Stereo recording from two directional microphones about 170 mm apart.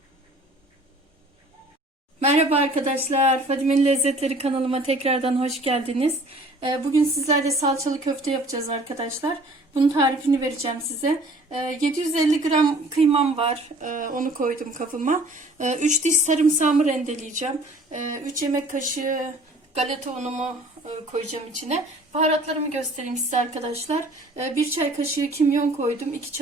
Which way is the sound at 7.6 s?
40° right (ahead or behind).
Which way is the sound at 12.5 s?
30° right (ahead or behind).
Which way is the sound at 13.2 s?
40° right (ahead or behind).